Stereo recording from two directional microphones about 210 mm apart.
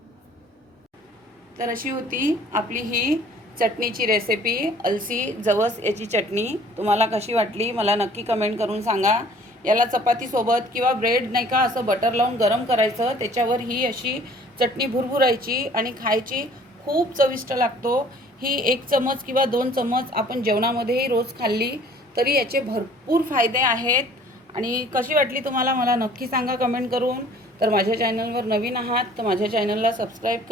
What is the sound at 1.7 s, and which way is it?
A woman's voice, 40° right (ahead or behind).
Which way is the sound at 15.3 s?
45° right (ahead or behind).